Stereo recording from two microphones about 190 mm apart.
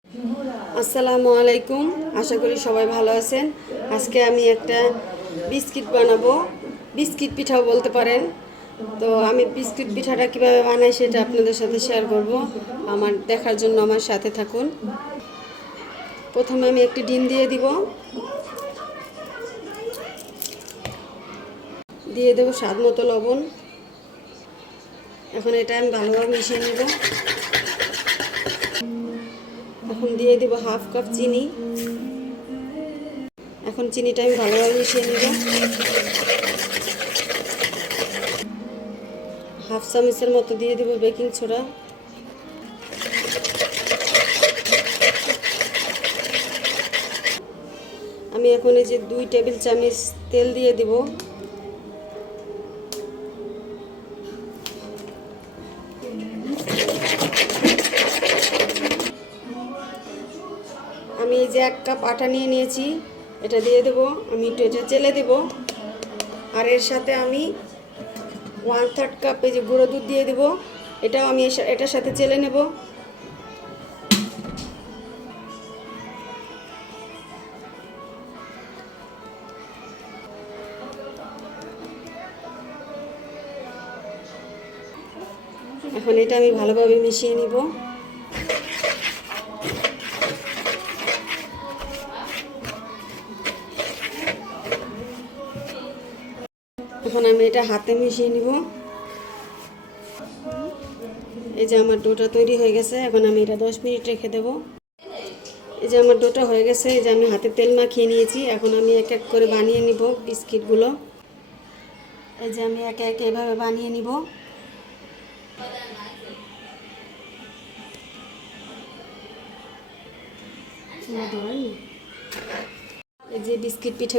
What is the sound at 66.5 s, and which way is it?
A woman's voice, 35° left (ahead or behind).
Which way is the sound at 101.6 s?
40° left (ahead or behind).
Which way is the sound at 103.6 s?
30° left (ahead or behind).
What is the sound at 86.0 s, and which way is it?
A woman's voice, 30° left (ahead or behind).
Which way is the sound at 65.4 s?
5° left (ahead or behind).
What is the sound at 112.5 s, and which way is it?
A woman's voice, 10° left (ahead or behind).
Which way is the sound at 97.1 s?
35° left (ahead or behind).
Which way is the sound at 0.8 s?
30° left (ahead or behind).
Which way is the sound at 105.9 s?
45° left (ahead or behind).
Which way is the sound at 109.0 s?
50° left (ahead or behind).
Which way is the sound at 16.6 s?
30° left (ahead or behind).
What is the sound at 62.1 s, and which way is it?
A woman's voice, 25° left (ahead or behind).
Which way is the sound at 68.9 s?
30° left (ahead or behind).